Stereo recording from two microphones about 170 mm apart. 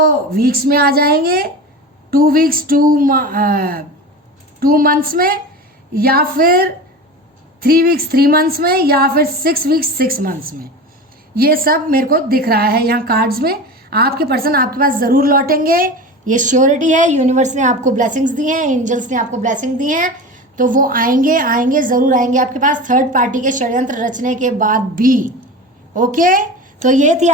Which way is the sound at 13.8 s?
65° right (ahead or behind).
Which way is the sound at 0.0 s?
60° right (ahead or behind).